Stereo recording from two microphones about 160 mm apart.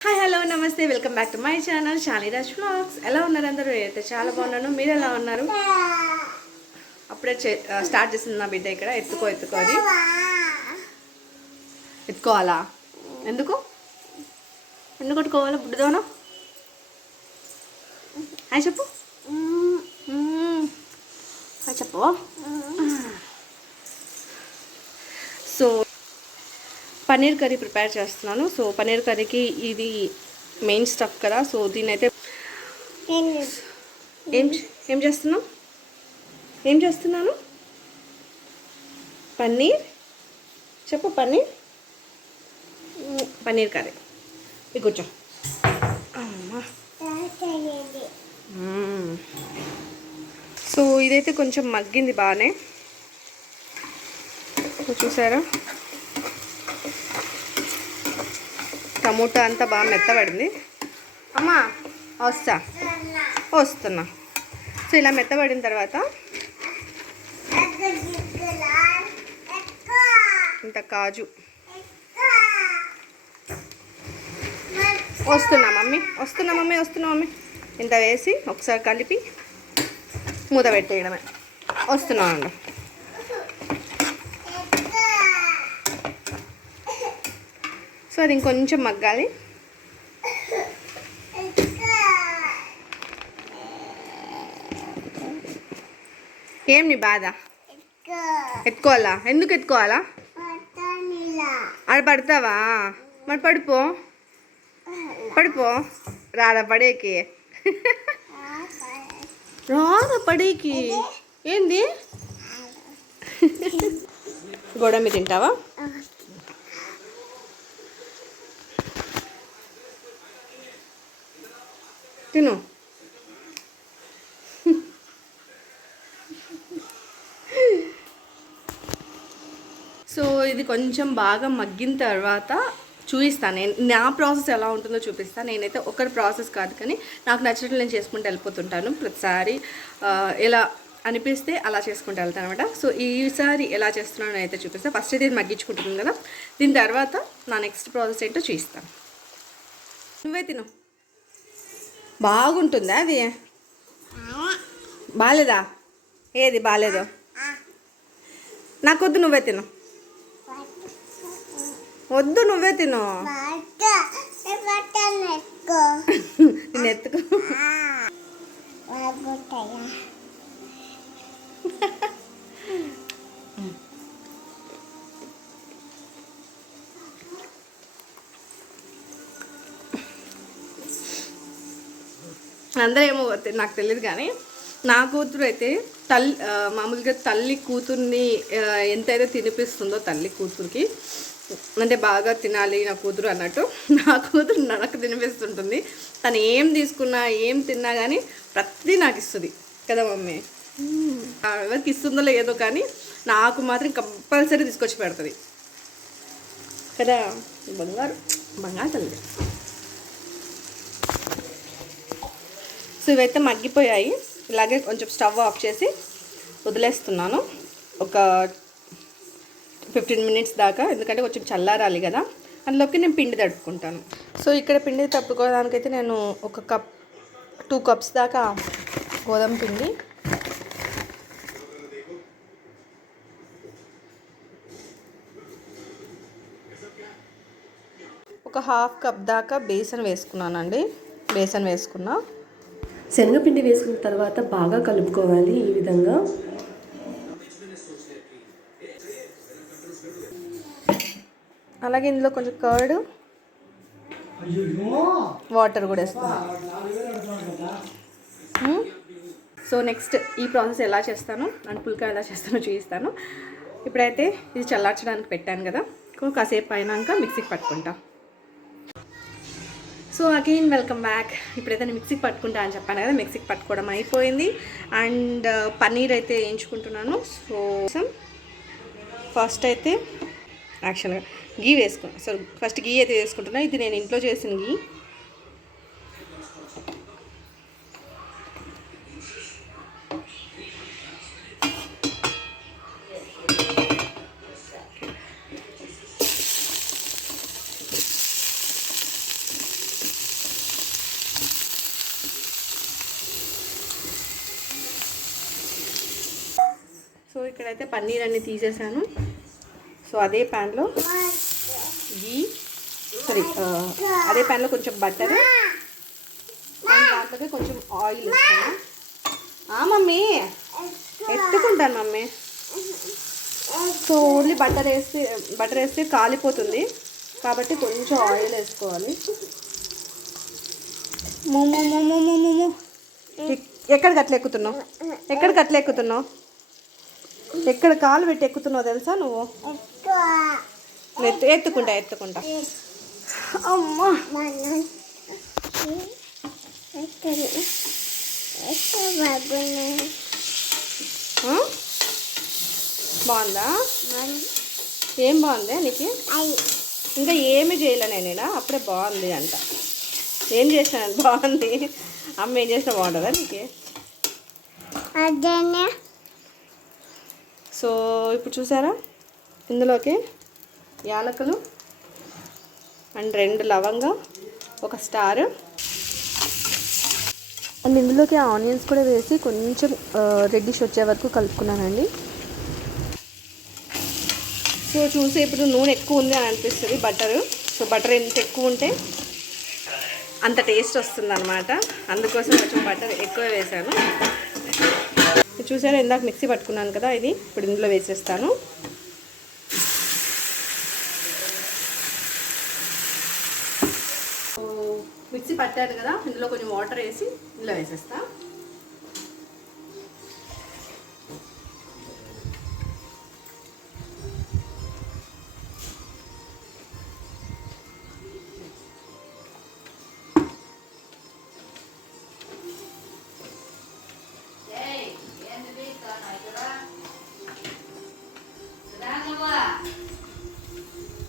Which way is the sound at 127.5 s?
15° right (ahead or behind).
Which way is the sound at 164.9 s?
10° left (ahead or behind).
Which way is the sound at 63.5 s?
Centre (ahead or behind).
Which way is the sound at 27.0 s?
Centre (ahead or behind).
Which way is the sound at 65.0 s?
10° left (ahead or behind).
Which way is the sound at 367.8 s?
Centre (ahead or behind).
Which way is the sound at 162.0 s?
15° left (ahead or behind).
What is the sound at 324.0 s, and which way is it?
Speech, 20° right (ahead or behind).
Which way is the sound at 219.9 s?
10° left (ahead or behind).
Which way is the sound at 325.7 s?
10° right (ahead or behind).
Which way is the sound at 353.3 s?
10° right (ahead or behind).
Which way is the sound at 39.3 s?
Centre (ahead or behind).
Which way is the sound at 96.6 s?
5° right (ahead or behind).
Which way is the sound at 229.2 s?
15° left (ahead or behind).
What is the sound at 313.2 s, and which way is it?
Speech, 20° right (ahead or behind).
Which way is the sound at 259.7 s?
10° left (ahead or behind).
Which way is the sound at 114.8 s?
5° right (ahead or behind).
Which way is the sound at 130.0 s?
Centre (ahead or behind).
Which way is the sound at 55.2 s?
Centre (ahead or behind).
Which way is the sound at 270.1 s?
10° left (ahead or behind).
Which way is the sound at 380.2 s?
10° right (ahead or behind).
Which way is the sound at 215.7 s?
5° left (ahead or behind).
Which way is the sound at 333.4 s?
15° right (ahead or behind).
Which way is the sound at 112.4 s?
20° left (ahead or behind).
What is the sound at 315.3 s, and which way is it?
Speech, 30° right (ahead or behind).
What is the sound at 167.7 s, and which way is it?
Cat, 40° left (ahead or behind).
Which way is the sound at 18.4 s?
Centre (ahead or behind).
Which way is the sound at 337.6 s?
15° right (ahead or behind).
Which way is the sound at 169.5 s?
40° left (ahead or behind).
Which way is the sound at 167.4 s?
35° left (ahead or behind).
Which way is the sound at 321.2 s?
15° right (ahead or behind).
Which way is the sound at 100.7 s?
15° right (ahead or behind).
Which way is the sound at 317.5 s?
20° right (ahead or behind).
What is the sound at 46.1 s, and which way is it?
Dog, centre (ahead or behind).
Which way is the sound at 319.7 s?
25° right (ahead or behind).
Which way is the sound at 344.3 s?
20° left (ahead or behind).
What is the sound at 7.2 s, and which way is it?
A woman's voice, centre (ahead or behind).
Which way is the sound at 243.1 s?
20° right (ahead or behind).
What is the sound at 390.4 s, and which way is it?
Speech, 5° left (ahead or behind).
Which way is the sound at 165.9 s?
25° left (ahead or behind).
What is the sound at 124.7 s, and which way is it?
Dog, 15° right (ahead or behind).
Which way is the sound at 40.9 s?
5° left (ahead or behind).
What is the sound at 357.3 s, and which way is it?
Sizzle, 5° right (ahead or behind).